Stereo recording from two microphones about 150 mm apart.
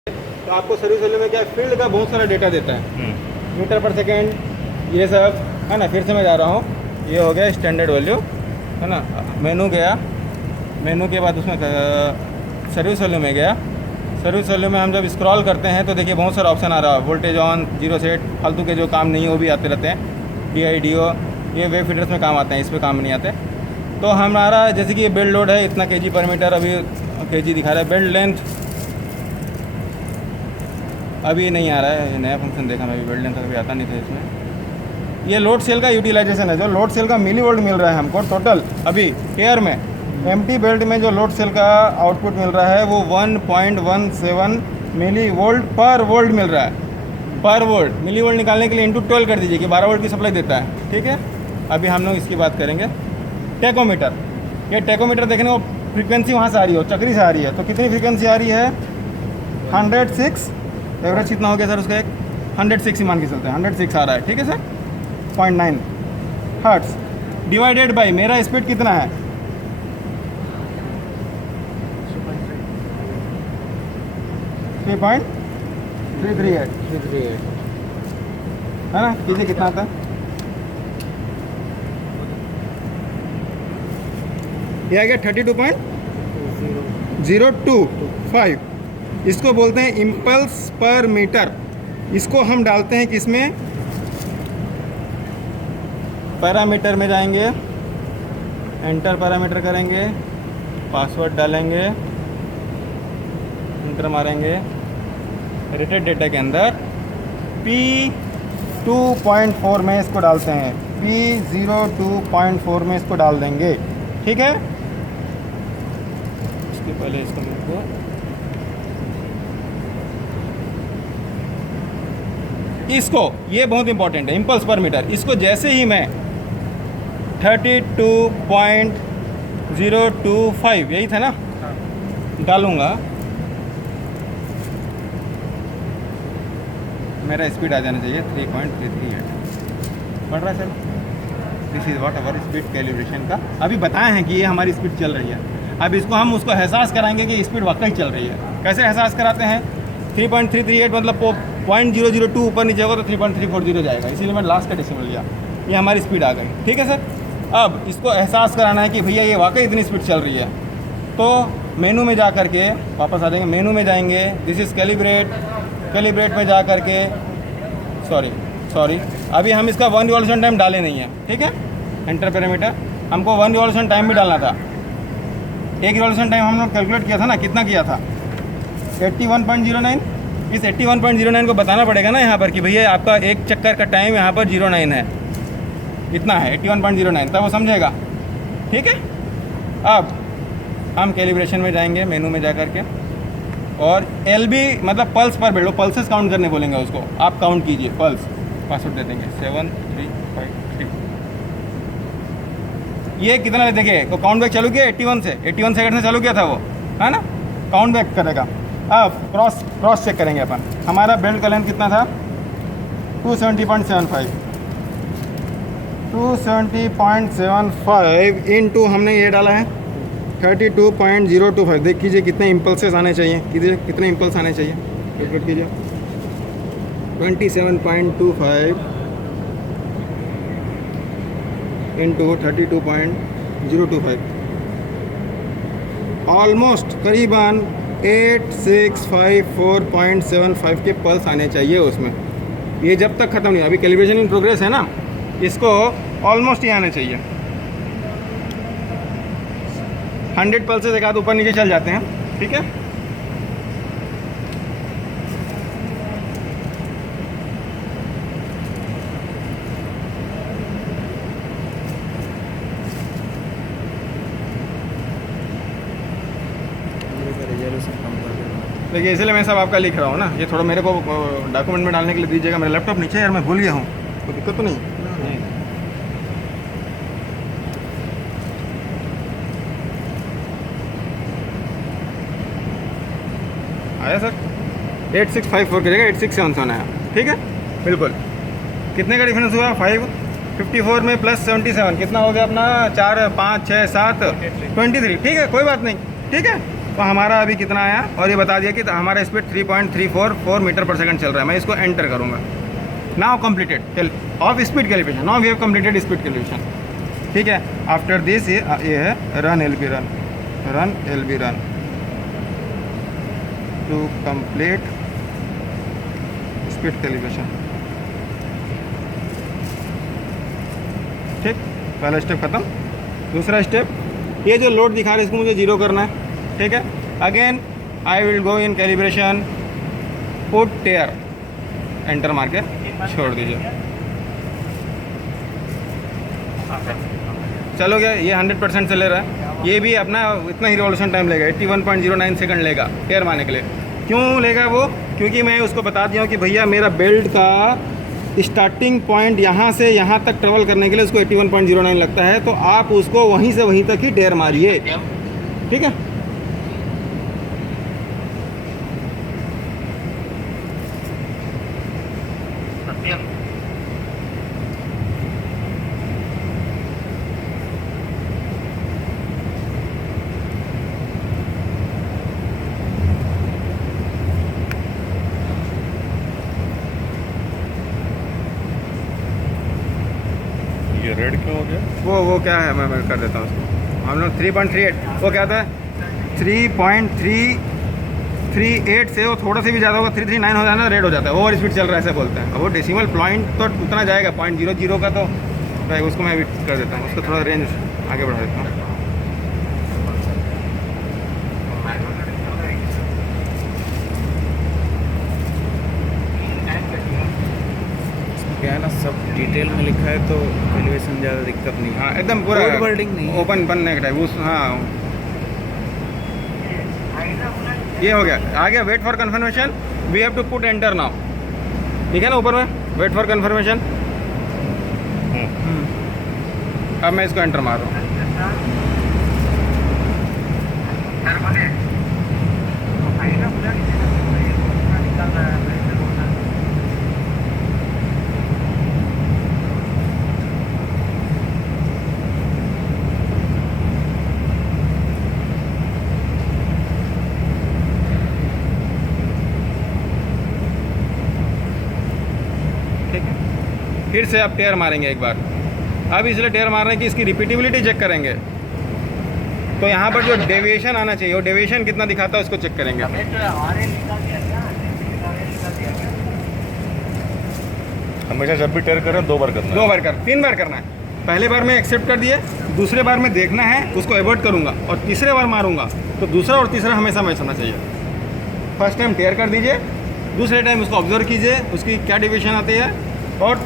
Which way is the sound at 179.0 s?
30° right (ahead or behind).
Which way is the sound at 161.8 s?
35° right (ahead or behind).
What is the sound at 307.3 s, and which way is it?
Speech, 25° right (ahead or behind).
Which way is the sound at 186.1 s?
40° right (ahead or behind).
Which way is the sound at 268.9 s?
25° right (ahead or behind).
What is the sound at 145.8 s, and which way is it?
Speech, 35° right (ahead or behind).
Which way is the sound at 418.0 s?
25° right (ahead or behind).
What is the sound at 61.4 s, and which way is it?
Speech, 30° right (ahead or behind).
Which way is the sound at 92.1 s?
90° right.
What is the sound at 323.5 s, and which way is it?
Speech, 20° right (ahead or behind).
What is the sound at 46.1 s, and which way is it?
Speech, 25° right (ahead or behind).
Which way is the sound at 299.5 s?
25° right (ahead or behind).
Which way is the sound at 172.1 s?
40° right (ahead or behind).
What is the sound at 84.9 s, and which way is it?
Speech, 85° right.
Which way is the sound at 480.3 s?
35° right (ahead or behind).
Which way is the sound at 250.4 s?
30° right (ahead or behind).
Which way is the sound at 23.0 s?
35° right (ahead or behind).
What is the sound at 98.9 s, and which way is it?
Speech, 30° right (ahead or behind).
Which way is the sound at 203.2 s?
35° right (ahead or behind).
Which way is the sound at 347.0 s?
40° right (ahead or behind).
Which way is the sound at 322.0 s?
20° right (ahead or behind).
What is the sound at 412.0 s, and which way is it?
Speech, 20° right (ahead or behind).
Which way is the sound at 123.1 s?
40° right (ahead or behind).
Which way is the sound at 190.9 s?
40° right (ahead or behind).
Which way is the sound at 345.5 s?
25° right (ahead or behind).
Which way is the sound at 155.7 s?
35° right (ahead or behind).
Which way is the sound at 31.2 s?
35° right (ahead or behind).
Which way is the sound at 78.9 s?
25° right (ahead or behind).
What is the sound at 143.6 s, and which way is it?
Speech, 30° right (ahead or behind).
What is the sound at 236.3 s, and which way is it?
Speech, 65° right (ahead or behind).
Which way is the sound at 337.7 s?
25° right (ahead or behind).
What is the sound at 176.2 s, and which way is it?
Speech, 30° right (ahead or behind).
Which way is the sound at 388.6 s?
20° right (ahead or behind).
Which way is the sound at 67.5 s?
35° right (ahead or behind).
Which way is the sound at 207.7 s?
35° right (ahead or behind).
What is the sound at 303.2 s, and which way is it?
Speech, 25° right (ahead or behind).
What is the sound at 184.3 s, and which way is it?
Speech, 45° right (ahead or behind).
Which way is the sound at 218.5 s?
90° right.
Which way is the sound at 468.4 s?
30° right (ahead or behind).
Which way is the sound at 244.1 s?
45° right (ahead or behind).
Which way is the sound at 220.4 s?
90° right.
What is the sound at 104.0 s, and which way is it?
Speech, 35° right (ahead or behind).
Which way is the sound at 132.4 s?
40° right (ahead or behind).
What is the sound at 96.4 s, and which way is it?
Speech, 30° right (ahead or behind).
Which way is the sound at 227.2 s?
75° right (ahead or behind).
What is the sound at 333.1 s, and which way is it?
Speech, 35° right (ahead or behind).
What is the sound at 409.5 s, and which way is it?
Speech, 20° right (ahead or behind).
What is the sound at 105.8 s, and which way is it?
Speech, 40° right (ahead or behind).